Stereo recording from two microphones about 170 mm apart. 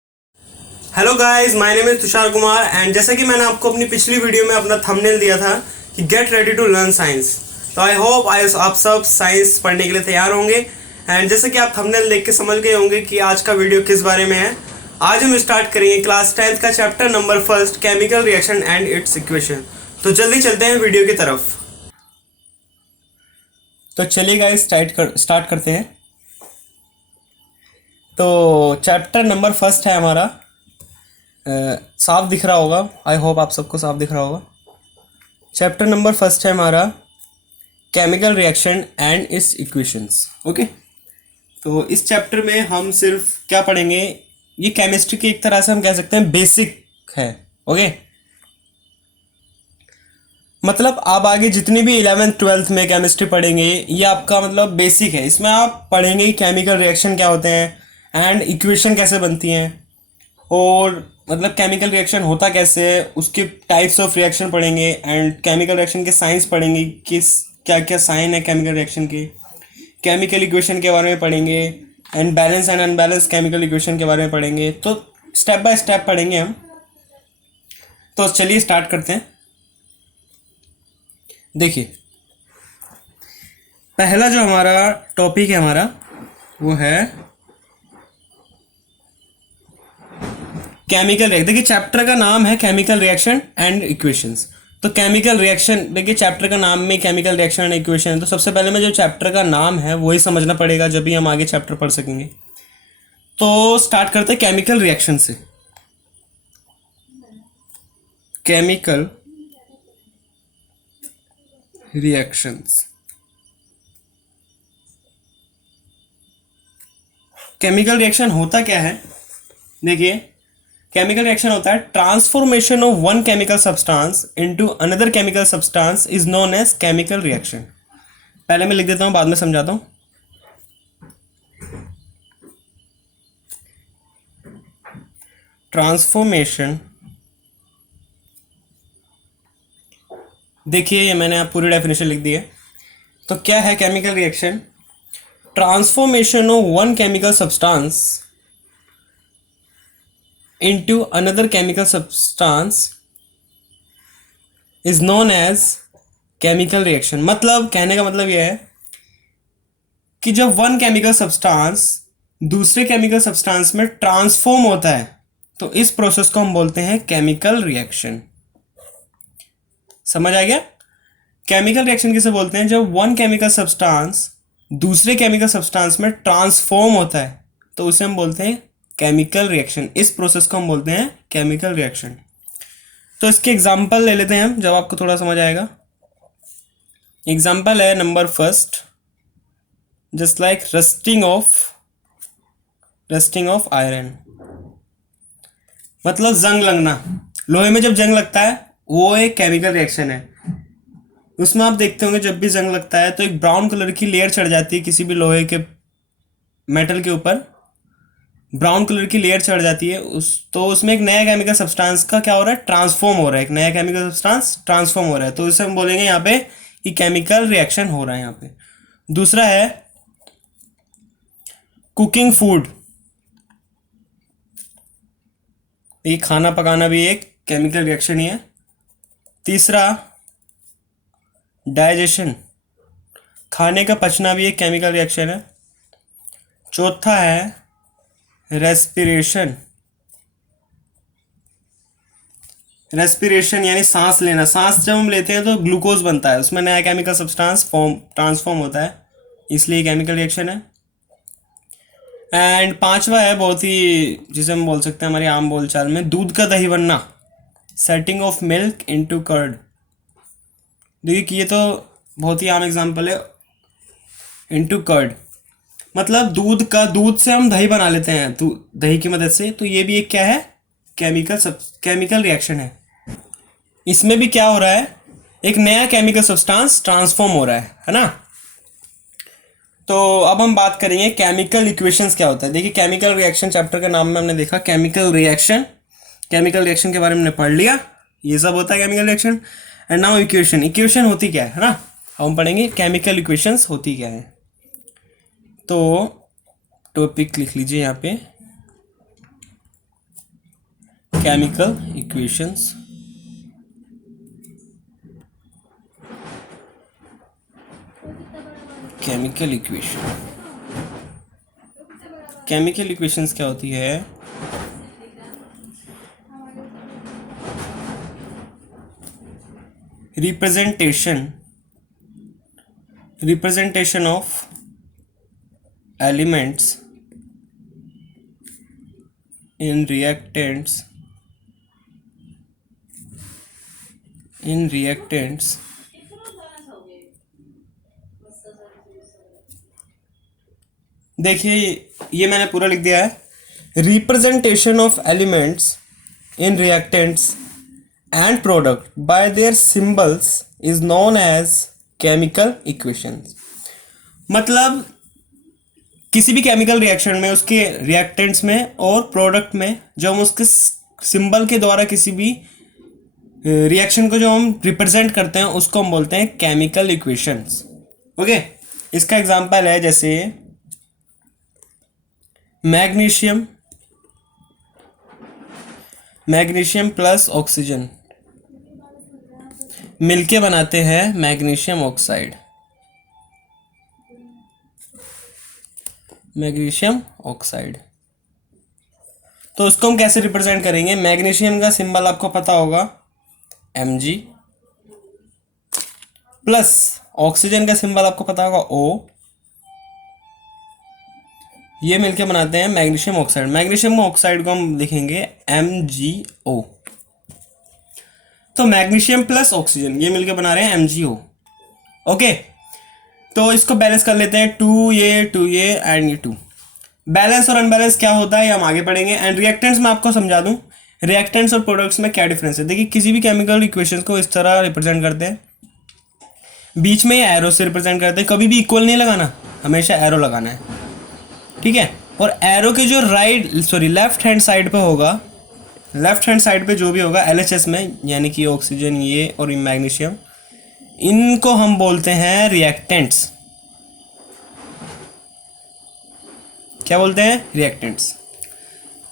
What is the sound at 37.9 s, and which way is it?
Speech, 25° left (ahead or behind).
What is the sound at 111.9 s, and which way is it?
Speech, 55° left (ahead or behind).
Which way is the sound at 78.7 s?
40° left (ahead or behind).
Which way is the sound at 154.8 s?
35° left (ahead or behind).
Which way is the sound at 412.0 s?
45° left (ahead or behind).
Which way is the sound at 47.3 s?
35° left (ahead or behind).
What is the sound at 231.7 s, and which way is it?
Speech, 45° left (ahead or behind).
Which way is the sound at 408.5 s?
50° left (ahead or behind).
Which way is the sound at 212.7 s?
45° left (ahead or behind).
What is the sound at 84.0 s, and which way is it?
Speech, 55° left (ahead or behind).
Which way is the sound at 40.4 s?
50° left (ahead or behind).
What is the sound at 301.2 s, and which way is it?
Speech, 40° left (ahead or behind).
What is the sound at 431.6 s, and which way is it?
Speech, 45° left (ahead or behind).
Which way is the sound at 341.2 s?
40° left (ahead or behind).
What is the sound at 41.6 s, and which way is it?
Speech, 45° left (ahead or behind).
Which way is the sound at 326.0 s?
45° left (ahead or behind).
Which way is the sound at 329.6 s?
45° left (ahead or behind).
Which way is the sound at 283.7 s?
30° left (ahead or behind).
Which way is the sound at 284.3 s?
50° left (ahead or behind).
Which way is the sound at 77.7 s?
35° left (ahead or behind).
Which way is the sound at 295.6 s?
45° left (ahead or behind).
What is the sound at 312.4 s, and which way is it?
Speech, 45° left (ahead or behind).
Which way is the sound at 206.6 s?
45° left (ahead or behind).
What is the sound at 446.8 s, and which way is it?
Speech, 45° left (ahead or behind).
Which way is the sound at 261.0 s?
45° left (ahead or behind).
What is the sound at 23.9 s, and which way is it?
Speech, 30° left (ahead or behind).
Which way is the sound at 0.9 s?
15° right (ahead or behind).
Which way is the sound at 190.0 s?
40° left (ahead or behind).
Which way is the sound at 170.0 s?
45° left (ahead or behind).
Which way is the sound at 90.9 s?
40° left (ahead or behind).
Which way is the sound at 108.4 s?
50° left (ahead or behind).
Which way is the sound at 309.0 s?
40° left (ahead or behind).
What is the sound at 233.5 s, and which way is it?
Speech, 40° left (ahead or behind).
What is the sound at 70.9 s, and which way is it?
Speech, 35° left (ahead or behind).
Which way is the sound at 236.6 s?
45° left (ahead or behind).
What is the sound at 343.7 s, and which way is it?
Speech, 30° left (ahead or behind).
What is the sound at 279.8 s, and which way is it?
Speech, 35° left (ahead or behind).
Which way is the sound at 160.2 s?
45° left (ahead or behind).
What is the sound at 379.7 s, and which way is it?
Speech, 40° left (ahead or behind).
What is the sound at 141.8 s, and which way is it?
Speech, 35° left (ahead or behind).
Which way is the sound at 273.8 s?
40° left (ahead or behind).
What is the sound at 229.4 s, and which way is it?
Speech, 45° left (ahead or behind).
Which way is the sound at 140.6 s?
40° left (ahead or behind).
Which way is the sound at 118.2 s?
40° left (ahead or behind).